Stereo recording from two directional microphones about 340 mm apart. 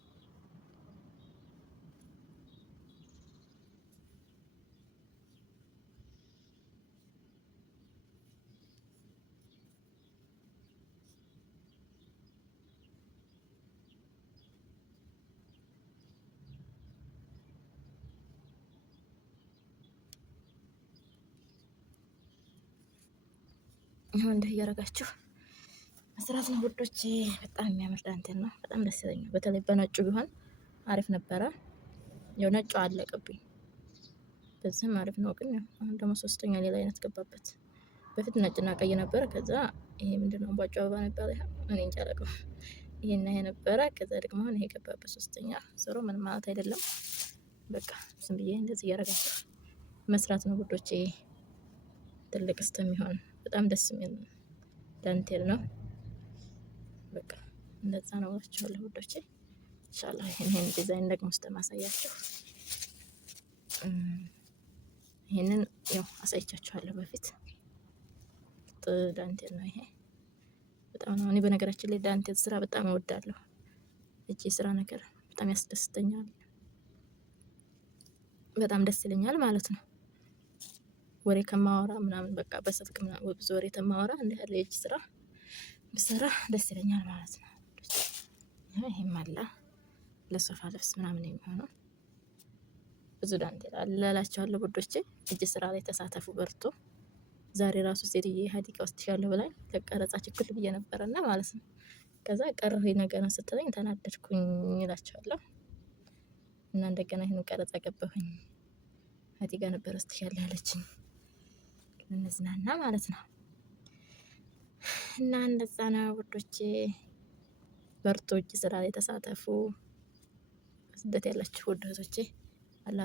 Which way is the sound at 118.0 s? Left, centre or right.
Right.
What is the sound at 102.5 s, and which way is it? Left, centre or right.
Speech, right.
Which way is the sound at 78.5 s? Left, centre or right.
Right.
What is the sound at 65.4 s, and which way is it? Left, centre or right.
Speech, right.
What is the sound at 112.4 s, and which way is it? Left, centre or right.
Speech, right.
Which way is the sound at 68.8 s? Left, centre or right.
Right.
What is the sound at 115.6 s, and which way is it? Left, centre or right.
Speech, right.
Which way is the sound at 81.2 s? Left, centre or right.
Right.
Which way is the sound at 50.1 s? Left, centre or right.
Right.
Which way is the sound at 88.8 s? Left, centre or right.
Centre.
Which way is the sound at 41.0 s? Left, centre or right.
Right.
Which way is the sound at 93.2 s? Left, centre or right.
Right.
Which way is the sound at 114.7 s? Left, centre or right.
Right.